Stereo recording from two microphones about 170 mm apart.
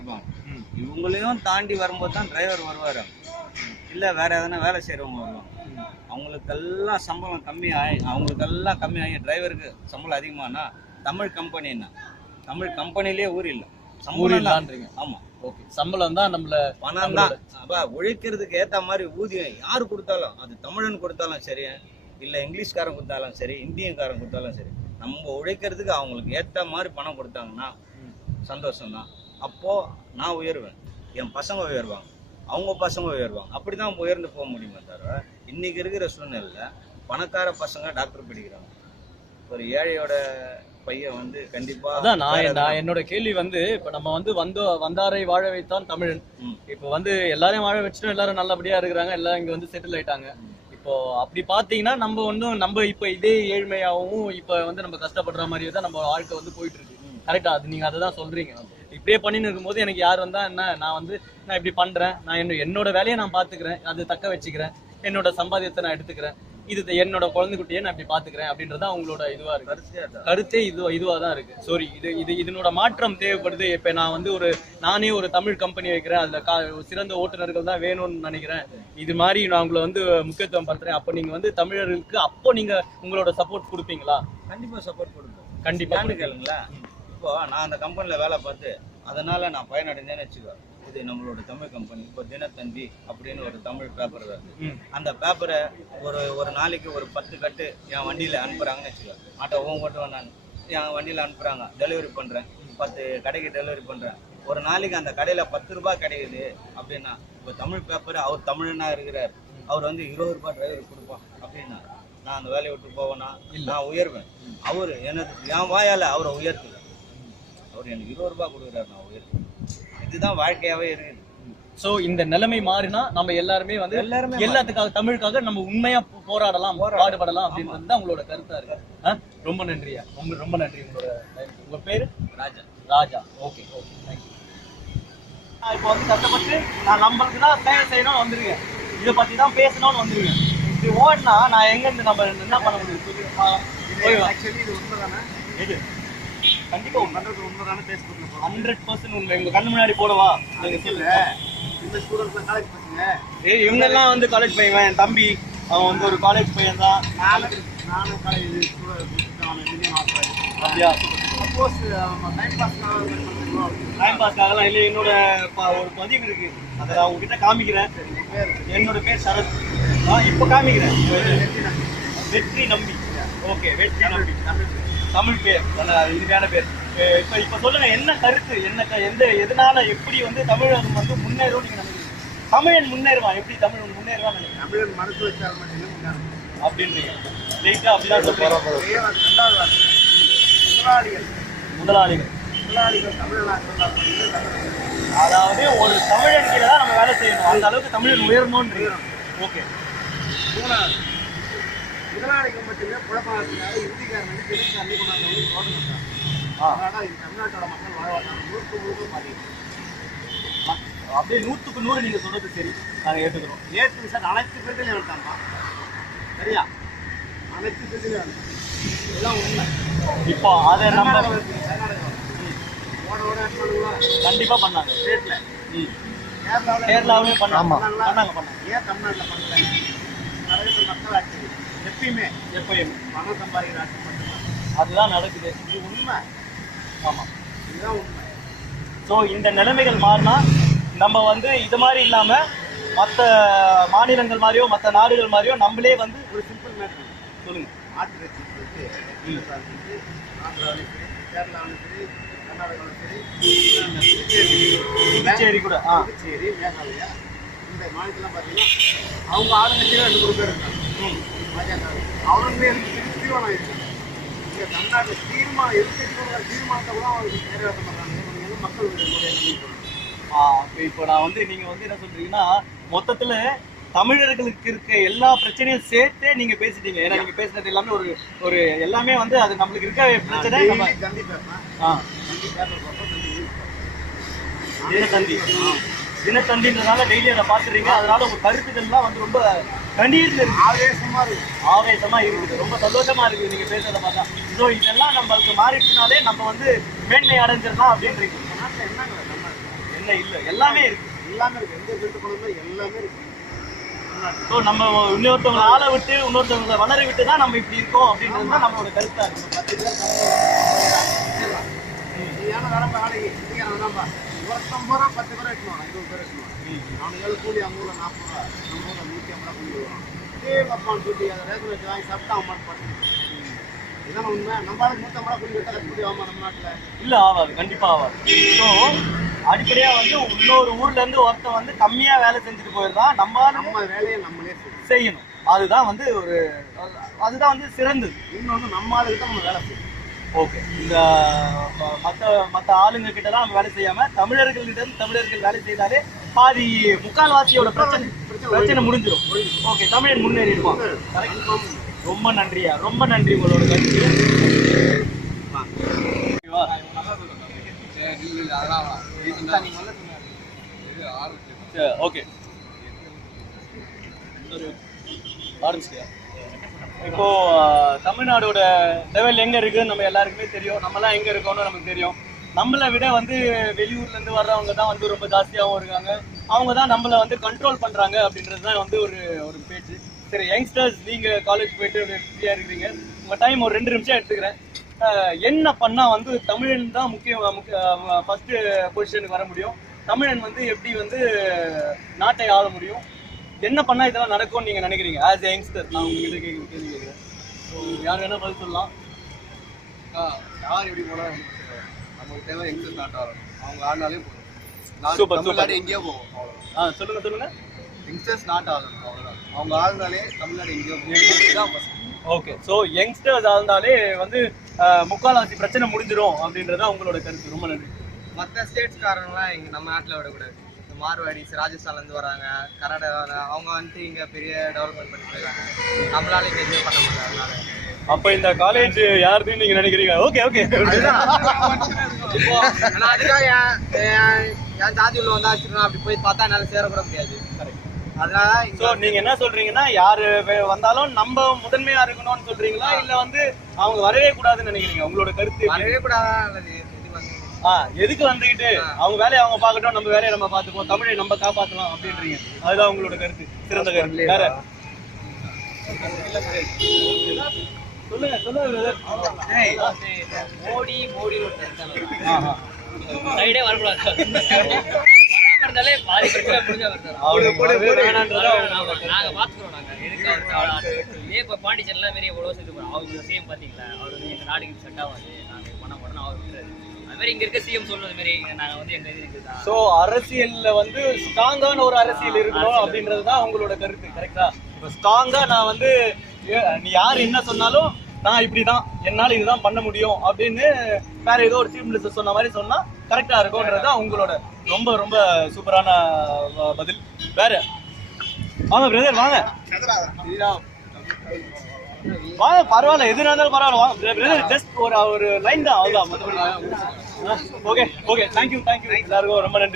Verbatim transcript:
இவங்களையும் தாண்டி வரும்போது தான் டிரைவர் வருவார், இல்லை வேறு எதனா வேலை செய்கிறவங்க வருவாங்க. அவங்களுக்கெல்லாம் சம்பளம் கம்மியாகி அவங்களுக்கெல்லாம் கம்மியாகி டிரைவருக்கு சம்பளம் அதிகமானா தமிழ் கம்பெனின்னா தமிழ் கம்பெனிலே ஊர் இல்லை, சம்பளம் தான்றீங்க. ஆமாம், ஓகே, சம்பளம் தான் நம்மள பணம் தான். அப்போ உழைக்கிறதுக்கு ஏற்ற மாதிரி ஊதியம் யார் கொடுத்தாலும், அது தமிழன் கொடுத்தாலும் சரி, இல்லை இங்கிலீஷ்காரன் கொடுத்தாலும் சரி, இந்தியக்காரன் கொடுத்தாலும் சரி, நம்ம உழைக்கிறதுக்கு அவங்களுக்கு ஏற்ற மாதிரி பணம் கொடுத்தாங்கன்னா சந்தோஷம்தான். அப்போது நான் உயர்வேன், என் பசங்க உயர்வாங்க, அவங்க பசங்க உயர்வாங்க. அப்படி தான் உயர்ந்து போக முடியுமே தவிர இன்றைக்கி இருக்கிற சூழ்நிலையில் பணக்கார பசங்க டாக்டர் படிக்கிறாங்க, ஒரு ஏழையோட பையன் வந்து கண்டிப்பாக அதான் நான் நான் என்னோட கேள்வி வந்து இப்போ நம்ம வந்து வந்தோ வந்தாரை வாழ வைத்தான் தமிழன். இப்போ வந்து எல்லாரையும் வாழ வச்சுட்டோம், எல்லாரும் நல்லபடியாக இருக்கிறாங்க, எல்லாம் இங்கே வந்து செட்டில் ஆயிட்டாங்க. இப்போ அப்படி பார்த்தீங்கன்னா நம்ம ஒன்றும் நம்ம இப்போ இதே ஏழ்மையாகவும் இப்போ வந்து நம்ம கஷ்டப்படுற மாதிரியே தான் நம்ம வாழ்க்கை வந்து போயிட்டு இருக்கு. கரெக்டாக அது நீங்கள் அதை தான் சொல்கிறீங்க. இப்படியே பண்ணின்னு இருக்கும்போது எனக்கு யார் வந்தால் என்ன, நான் வந்து நான் இப்படி பண்ணுறேன், நான் என்ன என்னோட வேலையை நான் பார்த்துக்கிறேன், அது தக்க வச்சுக்கிறேன், என்னோட சம்பாதியத்தை நான் எடுத்துக்கிறேன், இது என்னோட குழந்தைக்குட்டியை நான் இப்படி பார்த்துக்கிறேன் அப்படின்றத அவங்களோட இதுவாக இருக்கு, கருத்தே இது இதுவாக தான் இருக்கு. சாரி, இது இது இதனோட மாற்றம் தேவைப்படுது. இப்போ நான் வந்து ஒரு நானே ஒரு தமிழ் கம்பெனி வைக்கிறேன், அதில் கா சிறந்த ஓட்டுநர்கள் தான் வேணும்னு நினைக்கிறேன், இது மாதிரி நான் உங்களை வந்து முக்கியத்துவம் படுத்துறேன். அப்போ நீங்கள் வந்து தமிழர்களுக்கு அப்போ நீங்கள் உங்களோட சப்போர்ட் கொடுப்பீங்களா? கண்டிப்பாக சப்போர்ட் கொடுப்போம், கண்டிப்பாக கேளுங்களா. இப்போ நான் அந்த கம்பெனியில் வேலை பார்த்து அதனால நான் பயனடைஞ்சேன்னு வச்சுக்கோ, இது நம்மளோட தமிழ் கம்பெனி. இப்போ தினத்தந்தி அப்படின்னு ஒரு தமிழ் பேப்பர் வருது, அந்த பேப்பரை ஒரு ஒரு நாளைக்கு ஒரு பத்து கட்டு என் வண்டியில் அனுப்புகிறாங்கன்னு வச்சுக்கோ, ஆட்டோ ஓம் ஓட்டுவேன் நான், என் வண்டியில் அனுப்புகிறாங்க, டெலிவரி பண்ணுறேன், பத்து கடைக்கு டெலிவரி பண்ணுறேன், ஒரு நாளைக்கு அந்த கடையில் பத்து ரூபாய் கிடைக்குது அப்படின்னா, இப்போ தமிழ் பேப்பர் அவர் தமிழனாக இருக்கிறார், அவர் வந்து இருபது ரூபாய் டிரைவர் கொடுப்பான் அப்படின்னா நான் அந்த வேலையை விட்டு போவேன்னா நான் உயர்வேன். அவர் எனக்கு என் வாயால் அவரை உயர்த்துவேன், அவர் எனக்கு இருபது ரூபாய் கொடுக்குறாரு, நான் உயர்த்துவேன். இதுதான் வாழ்க்கையாவே இருக்குது. ஸோ இந்த நிலைமை மாறினா நம்ம எல்லாருமே வந்து எல்லாருமே எல்லாத்துக்காக தமிழுக்காக நம்ம உண்மையா போராடலாம், பாடுபடலாம் அப்படின்றது தான் உங்களோட கருத்தா இருக்கு. ரொம்ப நன்றியா, ரொம்ப ரொம்ப நன்றி. உங்களோட உங்க பேரு? ராஜா. ராஜா, ஓகே ஓகே, தேங்க்யூ. இப்போ வந்து கஷ்டப்பட்டு நான் நம்மளுக்கு தான் சேவை செய்யணும்னு வந்துருக்கேன், இதை பத்தி தான் பேசணும்னு வந்துருக்கேன். இப்படி ஓடினா நான் எங்க இருந்து நம்ம என்ன பண்ண முடியும்? ஆக்சுவலி இது உண்மைதானே? எது கண்டிப்பா உண்மைதானே? உண்மைதானே பேசுறது ஹண்ட்ரட் பர்சன்ட் உண்மை. எங்க கண்ணு முன்னாடி போடவா நீங்க சொல்ல, இந்த ஸ்டூடெண்ட்ஸ் காலேஜ் பசங்க, ஏய் இவங்க எல்லாம் வந்து காலேஜ் பையன், என் தம்பி அவன் வந்து ஒரு காலேஜ் பையன் தான். நானும் நானும் காலேஜ் ஸ்டூடெண்ட், அவன் இன்ஜினியர் ஆஃபர். அப்படியா? சப்போஸ் டைம் பாஸ் டைம் பாஸ்க்காகலாம் இல்லை. என்னோட ஒரு பதிவு இருக்கு, அதை நான் உங்ககிட்ட காமிக்கிறேன். என்னோட பேர் சரத். இப்போ காமிக்கிறேன், வெற்றி நம்பி. ஓகே, வெற்றி நம்பி தமிழ் பேர், நல்ல இனிமையான பேர். இப்போ இப்போ சொல்லுங்க, என்ன கருத்து, என்ன எந்த எதனால எப்படி வந்து தமிழகம் வந்து முன்னேறும் நீங்க நினைக்கிறீங்க? தமிழன் முன்னேறுவான், எப்படி தமிழ் முன்னேறுவான் நினைக்கிறீங்க? தமிழன் மனசு வச்சால் மட்டும் முன்னேறும் அப்படின்றீங்க. ஸ்ட்ரெயிட்டா அப்படிதான் சொல்றீங்க. ரெண்டாவது முதலாளிகள் முதலாளிகள் முதலாளிகள் தமிழ்நாட்டில், அதாவது ஒரு தமிழன் கீழே தான் நம்ம வேலை செய்யணும், அந்த அளவுக்கு தமிழன் உயரணும்ன்றீங்க. ஓகே. மூணாவது முதலாளிகள் மட்டுமே குழப்பத்தினால இந்திக்காரனுக்கு திருச்சி கொண்டாந்து ரோடு அதனால இது தமிழ்நாட்டோட மக்கள் வாழ்வாதாரம் நூற்றுக்கு நூறு பாதிக்கும். அப்படியே நூற்றுக்கு நூறு நீங்கள் சொல்றது சரி, நாங்கள் ஏற்றுக்கிறோம். ஏற்று சார், அனைத்து பேர்லையும் எடுத்தாங்கப்பா, சரியா? அனைத்து பேர்லையும் இதெல்லாம் உண்மை. இப்போ அதை நம்ம ஓட ஓட கண்டிப்பாக பண்ணாங்க ஸ்டேட்டில், கேரளாவில் கேரளாவிலையும் பண்ணாங்க பண்ணாங்க பண்ணாங்க ஏன் தமிழ்நாட்டில் பண்ணல? நிறைய மக்கள் ஆட்சி எப்பயுமே எப்பயுமே பணம் சம்பாதிக்கிற ஆட்சி மட்டும்தான், அதுதான் நடக்குது. இது உண்மை. ஆமாம், இதுதான் உண்மை. ஸோ இந்த நிலைமைகள் மாறினா நம்ம வந்து இது மாதிரி இல்லாமல் மற்ற மாநிலங்கள் மாதிரியோ மற்ற நாடுகள் மாதிரியோ நம்மளே வந்து ஒரு சிம்பிள் மேட்ரு சொல்லுங்கள். ஆட்சி வச்சு ஆந்திராவிலும் சரி, கேரளாவிலும் சரி, கர்நாடகாவிலும் சரி, புதுச்சேரி கூட, புதுச்சேரி மேகாலயா இந்த மாநிலத்தில் பார்த்தீங்கன்னா அவங்க ஆளுங்கட்சியில் ரெண்டு மூணு பேர் இருக்காங்க பாஜக. அவங்களே தீர்மானம் இருக்கு. இங்கே தமிழ்நாட்டில் தீர்மானம் எதிர்கட்சியோட தீர்மானத்தை கூட அவங்க நிறைவேற்ற மாட்டாங்க. மக்கள் இப்போ நான் வந்து நீங்கள் வந்து என்ன சொல்றீங்கன்னா மொத்தத்தில் தமிழர்களுக்கு இருக்க எல்லா பிரச்சனையும் சேர்த்தே நீங்க பேசிட்டீங்க. ஏன்னா நீங்க பேசுனது எல்லாமே ஒரு ஒரு எல்லாமே வந்து அது நம்மளுக்கு இருக்க பிரச்சனை. தினத்தந்தி தினத்தந்தின்றதுனால டெய்லி அதை பார்த்துறீங்க. அதனால உங்க கருத்துக்கள்லாம் வந்து ரொம்ப கண்ணீர்ல இருக்கு, ஆவேசமா இருக்கு ஆவேசமா இருக்குது. ரொம்ப சந்தோஷமா இருக்குது நீங்க பேசுறத பார்த்தா. ஸோ இதெல்லாம் நம்மளுக்கு மாறிடுச்சுனாலே நம்ம வந்து மேன்மை அடைஞ்சிடலாம் அப்படின்றீங்க. என்ன இல்லை எல்லாமே இருக்கு, எல்லாமே இருக்கு. எந்த சொல்லிட்டு எல்லாமே இருக்கு. ஸோ நம்ம இன்னொருத்தவங்களை ஆளை விட்டு இன்னொருத்தவங்களை வளர விட்டு தான் நம்ம இப்படி இருக்கோம் அப்படின்றது தான் நம்மளோட கருத்தாக இருக்கு. ஒருத்தம்பது ரூபா பத்து பேர் எட்டணும், இருபது பேர் எட்டணும். அவனுக்கு ஏழு கூலி அவங்க ஊரில் நாற்பது ரூபா, நம்ம ஊரில் நூற்றி ஐம்பது ரூபா கூலி வரும். இதே பப்பான்னு சொல்லி அதை ரேஷன் வச்சு வாங்கி சாப்பிட்டா அவன் மாட்டு பார்த்து இதுதான் உண்மை. நம்மளால நூற்றி ஐம்பது ரூபா கூலி வெட்ட கட்டி ஆகும் நம்ம நாட்டில் இல்லை, ஆகாது, கண்டிப்பாக ஆகாது. ஸோ அடிப்படையாக வந்து இன்னொரு ஊர்லேருந்து ஒருத்தன் வந்து கம்மியாக வேலை செஞ்சுட்டு போயிடுறான். நம்ம நம்ம வேலையை நம்மளே செய்யணும். அதுதான் வந்து ஒரு அதுதான் வந்து சிறந்தது. இன்னொன்று நம்ம ஆளுக்கு தான் நம்ம வேலை செய்யணும். ஓகே, இந்த மற்ற மற்ற ஆளுங்க கிட்ட தான் நம்ம வேலை செய்யாமல் தமிழர்கள்கிட்ட தமிழர்கள் வேலை செய்தாலே பாதி முக்கால்வாசியோட பிரச்சனை பிரச்சனை முடிஞ்சிடும். ஓகே, தமிழன் முன்னேறிடுவான். ரொம்ப நன்றியா, ரொம்ப நன்றி உங்களோட கருத்து. ஓகே, ஆரம்பிச்சியா? இப்போ தமிழ்நாடோட லெவல் எங்க இருக்குன்னு நம்ம எல்லாருக்குமே தெரியும். நம்மலாம் எங்க இருக்கோம்னு நமக்கு தெரியும். நம்மளை விட வந்து வெளியூர்ல இருந்து வர்றவங்க தான் வந்து ரொம்ப ஜாஸ்தியாகவும் இருக்காங்க. அவங்க தான் நம்மளை வந்து கண்ட்ரோல் பண்றாங்க அப்படின்றது தான் வந்து ஒரு ஒரு பேச்சு. சரி, யங்ஸ்டர்ஸ், நீங்க காலேஜ் போயிட்டு ஃப்ரீயா இருக்கிறீங்க, உங்க டைம் ஒரு ரெண்டு நிமிஷம் எடுத்துக்கிறேன். என்ன பண்ணா வந்து தமிழன் தான் முக்கியம் ஃபர்ஸ்ட் பொசிஷனுக்கு வர முடியும்? தமிழன் வந்து எப்படி வந்து நாட்டை ஆள முடியும்? என்ன பண்ணா இதெல்லாம் நடக்கும்னு நீங்க நினைக்கிறீங்க ஆஸ் எ யங்ஸ்டர்? நான் உங்ககிட்ட கேள்வி கேள்வி கேட்குறேன். ஸோ யார் வேணா பதில் சொல்லலாம். யார் எப்படி போனா நமக்கு தேவை யங்ஸ்டர் நாட்டு ஆளணும். அவங்க ஆடினாலே போதும். Super super. எங்கேயோ போவோம். ஆ சொல்லுங்க சொல்லுங்க. யங்ஸ்டர்ஸ் நாட்டு ஆளணும், அவ்வளோதான். அவங்க ஆளுனாலே தமிழ்நாடு எங்கேயோ போகும். ஓகே, ஸோ யங்ஸ்டர்ஸ் ஆளுனாலே வந்து முக்கால்வாசி பிரச்சனை முடிஞ்சிடும் அப்படின்றத உங்களோட கருத்து. ரொம்ப நன்றி. மற்ற ஸ்டேட்ஸ்காரங்களாம் இங்கே நம்ம நாட்டில் விடக்கூடாது. மார்வாடிஸ் ராஜஸ்தான்லேருந்து வராங்க, கர்நாடகா, அவங்க வந்துட்டு இங்கே பெரிய டெவலப்மெண்ட் பண்ணி போயிருக்காங்க. நம்மளால இங்கே எதுவும் பண்ண முடியாது. அதனால அப்போ இந்த காலேஜ் யாருன்னு நீங்கள் நினைக்கிறீங்க? ஓகே ஓகே, இப்போ நான் அதுக்காக என் என் ஜாதி உள்ள வந்தாச்சுன்னா அப்படி போய் பார்த்தா என்னால் சேரக்கூட முடியாது. அதனால ஸோ நீங்கள் என்ன சொல்கிறீங்கன்னா, யார் வந்தாலும் நம்ம முதன்மையாக இருக்கணும்னு சொல்கிறீங்களா, இல்லை வந்து அவங்க வரவே கூடாதுன்னு நினைக்கிறீங்க? உங்களோட கருத்து வரவே கூடாது. ஆ எதுக்கு வந்துக்கிட்டு அவங்க வேலையை அவங்க பார்க்கட்டும், நம்ம வேலையை நம்ம பார்த்துப்போம், தமிழை நம்ம காப்பாற்றலாம் அப்படின்றீங்க. அதுதான் உங்களோட கருத்து, சிறந்த கருத்து. வேற சொல்லுங்க சொல்லுங்க. மோடி மோடி சைடே வரக்கூடாது. இருந்தாலே பாதி பிரச்சனை முடிஞ்சா நாங்க பாத்துக்கிறோம். நாங்க எதுக்கு இப்ப பாண்டிச்சேரில பெரிய எவ்வளவு இது அவங்க சிஎம் பாத்தீங்களா, அவர் வந்து எங்க நாடுக்கு செட் ஆகாது, நாங்க பண்ண உடனே அவர் விட்டுறாரு. அது மாதிரி இங்க இருக்க சிஎம் சொல்றது மாதிரி நாங்க வந்து எங்க இது இருக்குதா. சோ அரசியல்ல வந்து ஸ்ட்ராங்கான ஒரு அரசியல் இருக்கணும் அப்படின்றதுதான் அவங்களோட கருத்து. கரெக்டா? இப்ப ஸ்ட்ராங்கா நான் வந்து நீ யார் என்ன சொன்னாலும் நான் இப்படிதான், என்னால இதுதான் பண்ண முடியும் அப்படின்னு வேற ஏதோ ஒரு சீஃப் மினிஸ்டர் சொன்ன மாதிரி சொன்னா கரெக்டா இருக்கும்ன்றது அவங்களோட ரொம்ப ரொம்ப சூப்பரான பதில். வேற வாங்க பிரதர், வாங்க வாங்க, பரவாயில்ல, எதுனா இருந்தாலும் பரவாயில்ல, வாங்க பிரதர். ஜஸ்ட் ஒரு ஒரு லைன் தான், அவ்வளோதான். ஓகே ஓகே, தேங்க்யூ தேங்க்யூ எல்லாருக்கும் ரொம்ப நன்றி.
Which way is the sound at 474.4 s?
10° right (ahead or behind).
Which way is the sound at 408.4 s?
15° right (ahead or behind).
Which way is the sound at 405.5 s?
25° right (ahead or behind).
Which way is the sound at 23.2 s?
15° right (ahead or behind).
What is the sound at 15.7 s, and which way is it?
A man's voice, 5° left (ahead or behind).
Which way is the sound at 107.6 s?
20° right (ahead or behind).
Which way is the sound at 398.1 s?
Centre (ahead or behind).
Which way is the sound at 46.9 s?
5° left (ahead or behind).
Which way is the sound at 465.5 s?
5° right (ahead or behind).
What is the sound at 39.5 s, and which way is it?
A man's voice, 15° right (ahead or behind).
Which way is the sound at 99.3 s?
10° right (ahead or behind).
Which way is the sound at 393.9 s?
Centre (ahead or behind).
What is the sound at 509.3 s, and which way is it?
Speech, 10° left (ahead or behind).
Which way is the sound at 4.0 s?
20° right (ahead or behind).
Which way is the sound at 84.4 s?
15° right (ahead or behind).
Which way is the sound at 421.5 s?
10° right (ahead or behind).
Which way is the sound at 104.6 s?
15° right (ahead or behind).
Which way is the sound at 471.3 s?
15° right (ahead or behind).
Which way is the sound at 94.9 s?
15° right (ahead or behind).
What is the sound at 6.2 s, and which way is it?
Speech, 20° right (ahead or behind).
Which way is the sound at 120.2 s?
15° right (ahead or behind).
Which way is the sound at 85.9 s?
15° right (ahead or behind).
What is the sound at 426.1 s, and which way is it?
Speech, 10° right (ahead or behind).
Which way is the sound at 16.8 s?
15° right (ahead or behind).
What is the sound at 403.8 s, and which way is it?
Speech, 15° right (ahead or behind).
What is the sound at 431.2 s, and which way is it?
A man's voice, centre (ahead or behind).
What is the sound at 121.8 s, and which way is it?
A man's voice, 5° left (ahead or behind).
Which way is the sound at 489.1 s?
5° right (ahead or behind).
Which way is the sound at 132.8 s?
Centre (ahead or behind).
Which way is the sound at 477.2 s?
5° right (ahead or behind).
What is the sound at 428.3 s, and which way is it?
A man's voice, centre (ahead or behind).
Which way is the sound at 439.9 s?
Centre (ahead or behind).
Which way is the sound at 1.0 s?
20° right (ahead or behind).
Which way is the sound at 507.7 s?
5° right (ahead or behind).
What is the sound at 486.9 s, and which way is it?
A man's voice, centre (ahead or behind).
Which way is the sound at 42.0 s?
Centre (ahead or behind).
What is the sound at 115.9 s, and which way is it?
A man's voice, 20° right (ahead or behind).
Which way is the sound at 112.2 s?
15° right (ahead or behind).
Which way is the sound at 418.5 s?
10° right (ahead or behind).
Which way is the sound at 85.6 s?
Centre (ahead or behind).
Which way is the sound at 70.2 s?
5° left (ahead or behind).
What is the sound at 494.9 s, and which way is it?
A man's voice, centre (ahead or behind).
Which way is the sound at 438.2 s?
15° right (ahead or behind).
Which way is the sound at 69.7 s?
15° right (ahead or behind).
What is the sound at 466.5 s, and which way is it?
A man's voice, centre (ahead or behind).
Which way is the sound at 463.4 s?
5° right (ahead or behind).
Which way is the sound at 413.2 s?
10° right (ahead or behind).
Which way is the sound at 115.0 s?
15° right (ahead or behind).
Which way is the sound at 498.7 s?
20° left (ahead or behind).